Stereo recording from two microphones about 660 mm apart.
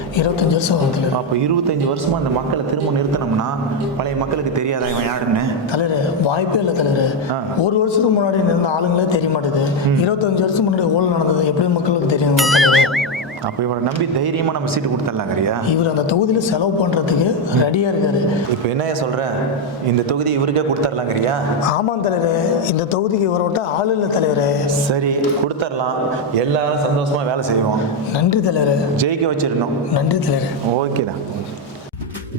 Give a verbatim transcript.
இருபத்தஞ்சி வருஷம் ஆகுது. அப்போ இருபத்தஞ்சி வருஷமாக அந்த மக்களை திரும்ப நிறுத்தினோம்னா பழைய மக்களுக்கு தெரியாதா இவன் யாருன்னு? தலைவர் வாய்ப்பே இல்லை தலைவர். ஒரு வருஷத்துக்கு முன்னாடி இருந்த ஆளுங்களே தெரிய மாட்டேது. இருபத்தஞ்சி வருஷம் முன்னாடி ஊழல் நடந்தது எப்படி மக்களுக்கு தெரியும் தலைவர்? அப்போ இவரை நம்பி தைரியமாக நம்ம சீட்டு கொடுத்துடலாங்கறியா? இவர் அந்த தொகுதியில் செலவு பண்ணுறதுக்கு ரெடியாக இருக்காரு. இப்போ என்னையா சொல்கிற, இந்த தொகுதி இவருக்கே கொடுத்துடலாங்கறியா? ஆமாம் தலைவர், இந்த தொகுதிக்கு இவரை விட்ட ஆள் இல்லை தலைவர். சரி கொடுத்துடலாம், எல்லாரும் சந்தோஷமாக வேலை செய்வோம். நன்றி தலைவர். ஜெயிக்க வச்சிடணும். நன்றி தலைவர். ஓகேடா.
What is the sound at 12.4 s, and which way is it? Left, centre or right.
Speech, centre.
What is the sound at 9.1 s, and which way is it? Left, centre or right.
A man's voice, left.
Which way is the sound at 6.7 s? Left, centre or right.
Left.